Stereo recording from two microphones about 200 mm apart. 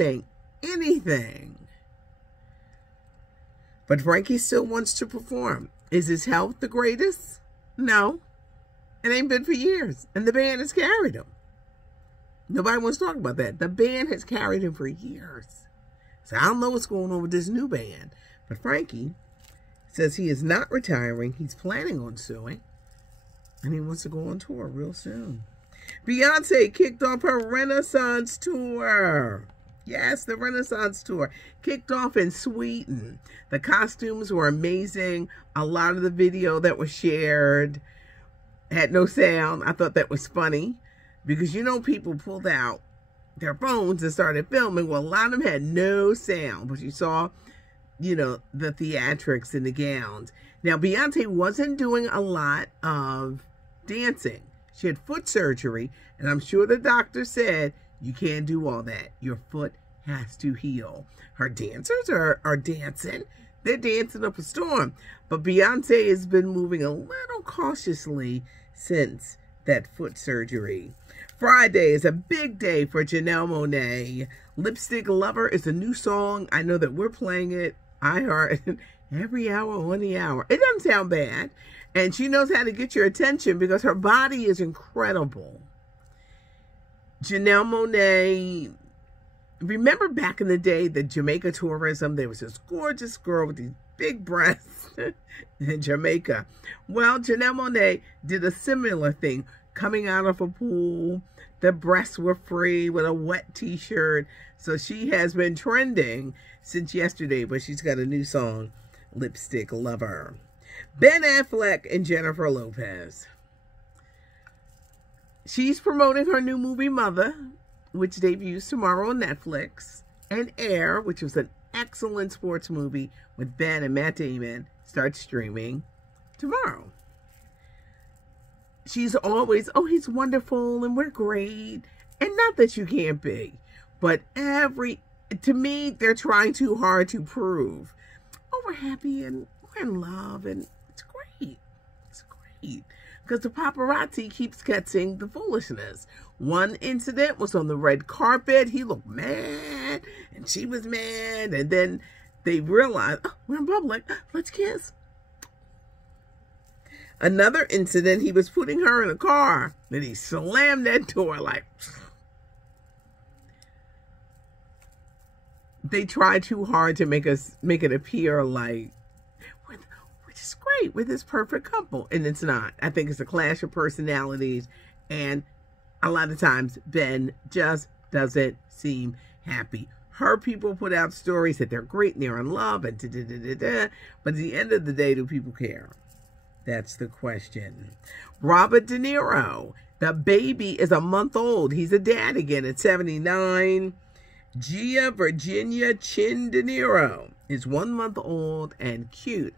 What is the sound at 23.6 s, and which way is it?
Speech, centre (ahead or behind).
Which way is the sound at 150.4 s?
Centre (ahead or behind).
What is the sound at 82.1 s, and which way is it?
Speech, centre (ahead or behind).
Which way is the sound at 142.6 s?
70° left (ahead or behind).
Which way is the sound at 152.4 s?
Centre (ahead or behind).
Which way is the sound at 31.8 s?
Centre (ahead or behind).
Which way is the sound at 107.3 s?
Centre (ahead or behind).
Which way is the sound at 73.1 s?
Centre (ahead or behind).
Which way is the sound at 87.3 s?
Centre (ahead or behind).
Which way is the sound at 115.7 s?
5° left (ahead or behind).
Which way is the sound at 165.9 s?
5° left (ahead or behind).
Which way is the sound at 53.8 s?
Centre (ahead or behind).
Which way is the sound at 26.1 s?
Centre (ahead or behind).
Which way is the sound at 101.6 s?
Centre (ahead or behind).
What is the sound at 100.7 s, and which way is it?
Mantra, 10° right (ahead or behind).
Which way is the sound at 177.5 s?
Centre (ahead or behind).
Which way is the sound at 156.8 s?
Centre (ahead or behind).